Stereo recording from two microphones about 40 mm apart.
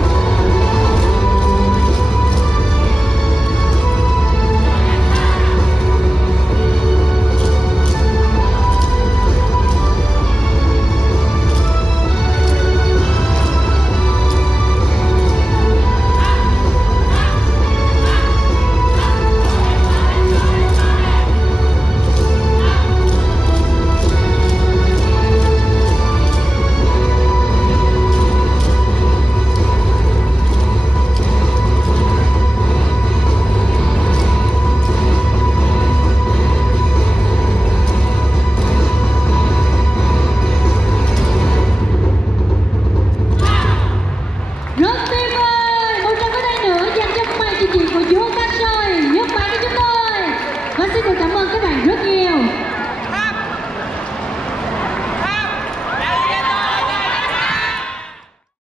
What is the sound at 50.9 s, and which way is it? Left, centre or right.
Chatter, left.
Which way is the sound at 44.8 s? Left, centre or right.
Left.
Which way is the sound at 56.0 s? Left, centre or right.
Centre.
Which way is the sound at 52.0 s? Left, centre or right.
Left.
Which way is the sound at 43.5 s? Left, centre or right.
Centre.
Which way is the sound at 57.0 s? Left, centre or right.
Left.